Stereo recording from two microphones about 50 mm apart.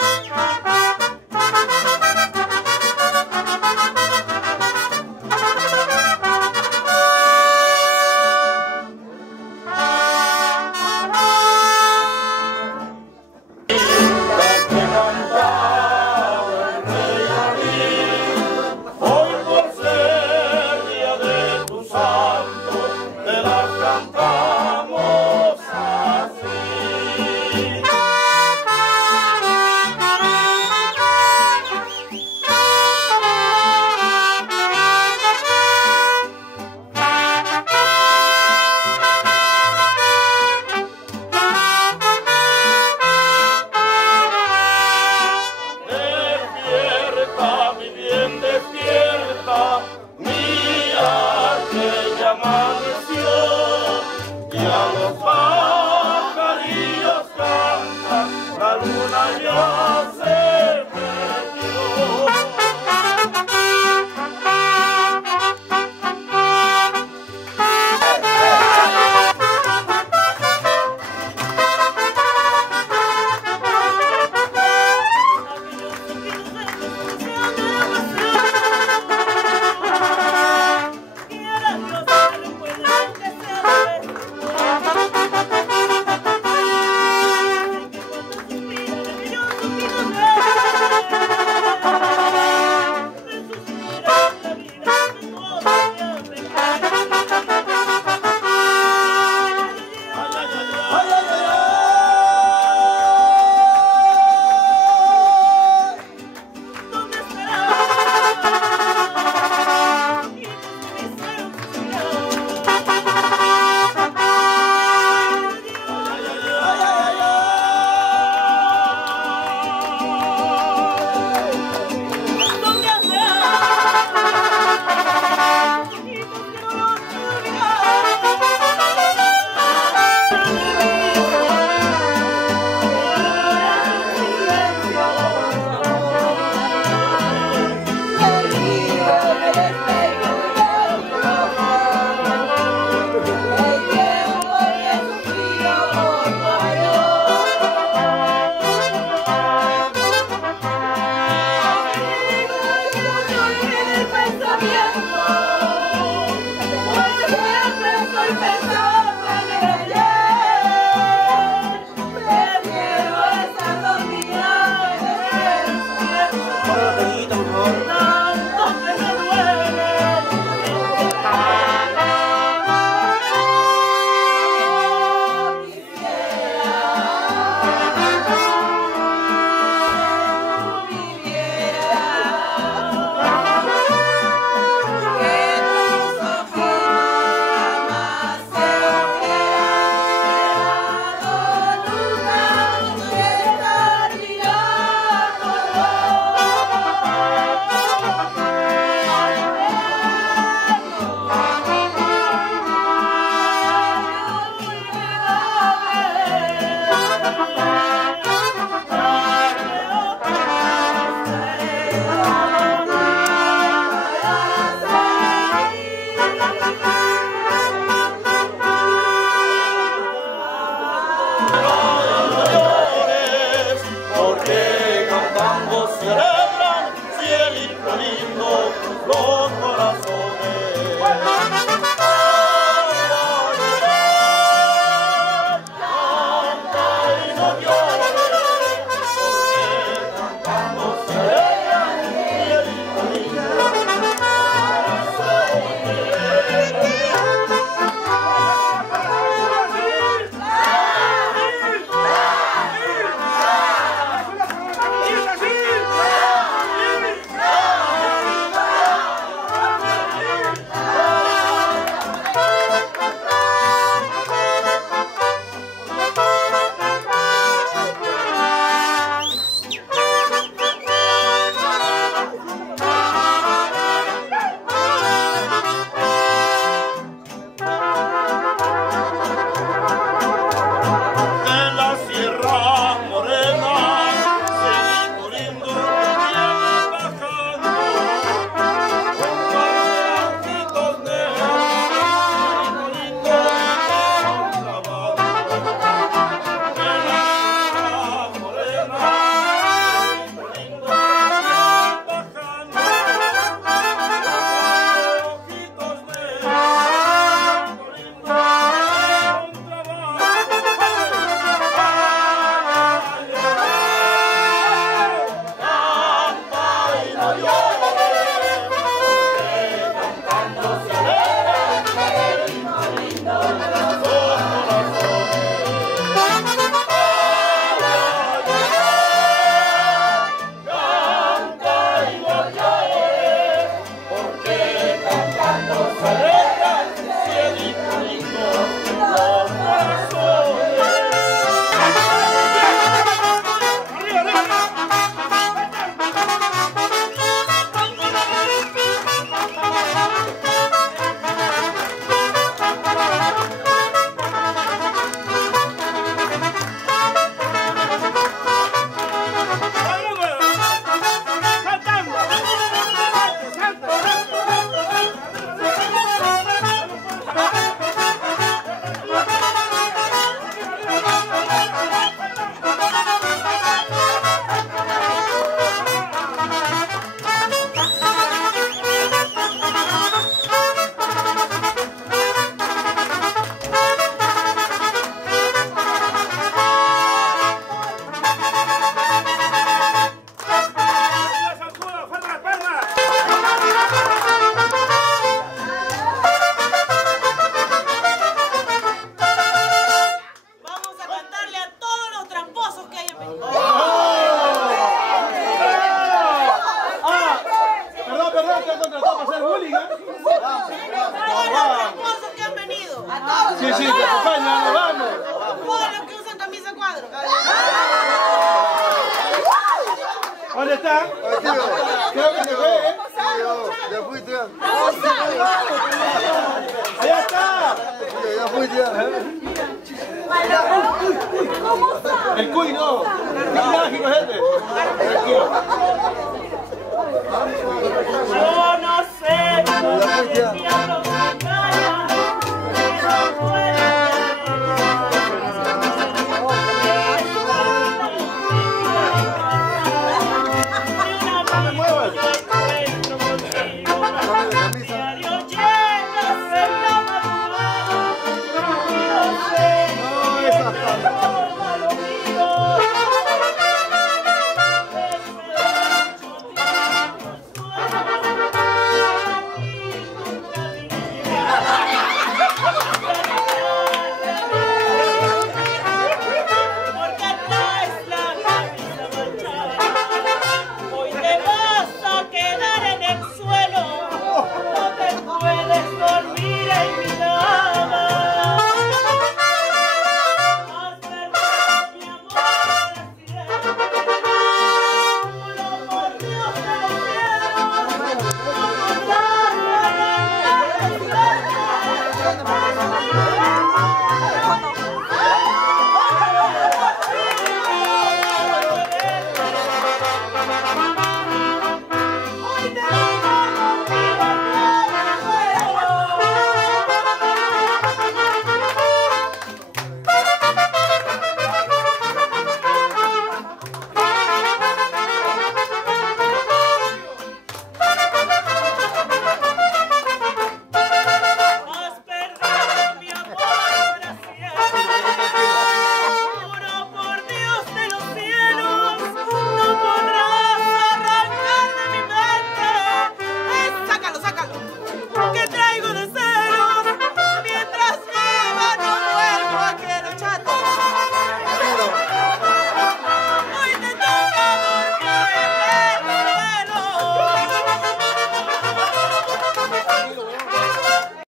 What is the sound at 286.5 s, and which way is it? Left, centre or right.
Music, centre.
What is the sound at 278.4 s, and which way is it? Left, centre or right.
Music, centre.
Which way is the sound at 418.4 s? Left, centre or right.
Right.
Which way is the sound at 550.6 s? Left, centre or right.
Centre.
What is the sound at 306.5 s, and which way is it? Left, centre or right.
Brass instrument, right.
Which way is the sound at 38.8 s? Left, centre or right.
Left.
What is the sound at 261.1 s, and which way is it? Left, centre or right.
Music, left.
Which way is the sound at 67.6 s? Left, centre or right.
Left.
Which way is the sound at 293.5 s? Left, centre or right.
Centre.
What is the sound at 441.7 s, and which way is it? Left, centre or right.
Music, centre.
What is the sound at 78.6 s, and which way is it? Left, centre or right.
Music, left.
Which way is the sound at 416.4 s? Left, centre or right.
Centre.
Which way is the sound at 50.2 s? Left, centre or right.
Centre.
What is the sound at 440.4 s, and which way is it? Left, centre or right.
Music, left.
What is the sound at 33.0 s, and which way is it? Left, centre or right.
Brass instrument, right.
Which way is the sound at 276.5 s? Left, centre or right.
Centre.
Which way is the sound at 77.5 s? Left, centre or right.
Centre.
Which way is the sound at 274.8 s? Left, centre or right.
Centre.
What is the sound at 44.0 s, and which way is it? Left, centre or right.
Music, right.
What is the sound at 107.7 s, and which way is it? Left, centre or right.
Music, left.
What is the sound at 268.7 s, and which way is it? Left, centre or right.
Music, centre.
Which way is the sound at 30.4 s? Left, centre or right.
Right.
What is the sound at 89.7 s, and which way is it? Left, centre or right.
Music, centre.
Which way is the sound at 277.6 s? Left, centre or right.
Centre.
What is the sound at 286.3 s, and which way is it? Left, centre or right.
Music, centre.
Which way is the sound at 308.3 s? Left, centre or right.
Right.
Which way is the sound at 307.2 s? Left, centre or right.
Right.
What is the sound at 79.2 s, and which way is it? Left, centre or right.
Music, centre.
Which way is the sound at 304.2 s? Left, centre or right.
Right.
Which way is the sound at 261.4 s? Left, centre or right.
Centre.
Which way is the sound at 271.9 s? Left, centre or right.
Centre.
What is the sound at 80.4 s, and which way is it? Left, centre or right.
Brass instrument, centre.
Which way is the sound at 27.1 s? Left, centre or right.
Right.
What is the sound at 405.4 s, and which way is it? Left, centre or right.
Run, right.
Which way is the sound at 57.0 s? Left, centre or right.
Left.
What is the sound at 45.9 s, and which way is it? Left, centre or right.
Music, right.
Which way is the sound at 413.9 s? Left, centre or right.
Right.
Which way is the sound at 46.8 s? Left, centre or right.
Right.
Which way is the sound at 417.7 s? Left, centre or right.
Right.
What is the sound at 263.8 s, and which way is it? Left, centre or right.
Brass instrument, centre.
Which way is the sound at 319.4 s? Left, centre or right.
Right.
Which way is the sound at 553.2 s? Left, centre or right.
Centre.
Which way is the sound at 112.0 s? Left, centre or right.
Centre.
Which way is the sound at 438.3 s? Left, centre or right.
Right.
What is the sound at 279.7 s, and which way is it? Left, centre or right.
Music, centre.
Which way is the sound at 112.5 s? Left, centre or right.
Centre.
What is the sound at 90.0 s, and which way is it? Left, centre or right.
Music, centre.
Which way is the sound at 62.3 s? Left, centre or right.
Left.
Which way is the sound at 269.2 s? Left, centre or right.
Right.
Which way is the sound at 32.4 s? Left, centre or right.
Right.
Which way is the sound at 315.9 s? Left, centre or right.
Centre.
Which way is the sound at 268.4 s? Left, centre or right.
Left.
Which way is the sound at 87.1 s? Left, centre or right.
Centre.